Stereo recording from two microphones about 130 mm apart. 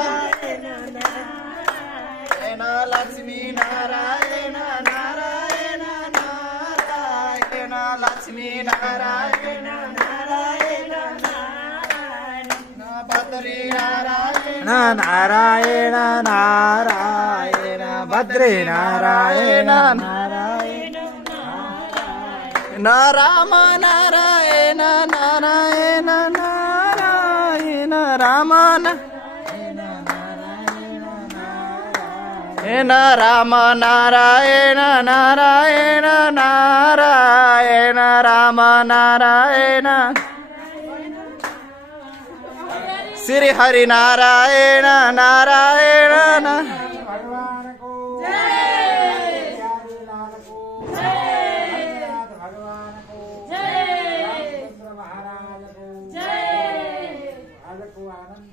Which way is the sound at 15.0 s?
10° left (ahead or behind).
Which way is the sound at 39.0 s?
10° left (ahead or behind).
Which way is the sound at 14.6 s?
15° left (ahead or behind).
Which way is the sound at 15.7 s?
10° left (ahead or behind).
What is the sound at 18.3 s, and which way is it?
Speech, 15° right (ahead or behind).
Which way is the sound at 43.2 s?
Centre (ahead or behind).